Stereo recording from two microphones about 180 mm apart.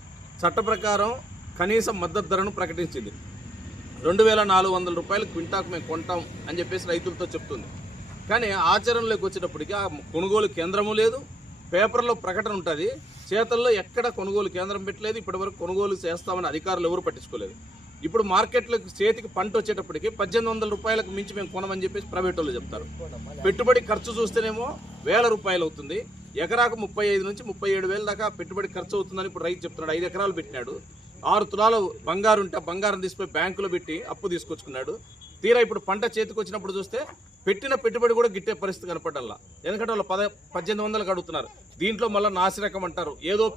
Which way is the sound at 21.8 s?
Centre (ahead or behind).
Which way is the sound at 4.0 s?
Centre (ahead or behind).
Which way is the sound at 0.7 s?
Centre (ahead or behind).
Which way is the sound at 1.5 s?
25° right (ahead or behind).